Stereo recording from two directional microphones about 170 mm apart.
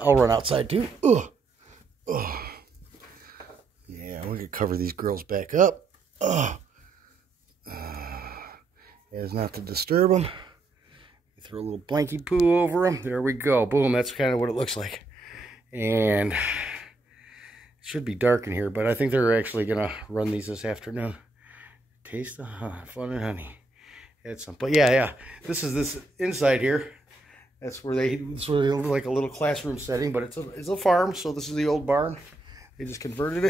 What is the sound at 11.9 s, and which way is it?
Speech, 20° right (ahead or behind).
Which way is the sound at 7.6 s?
65° right (ahead or behind).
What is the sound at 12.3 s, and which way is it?
Speech, 5° right (ahead or behind).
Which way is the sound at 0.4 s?
30° right (ahead or behind).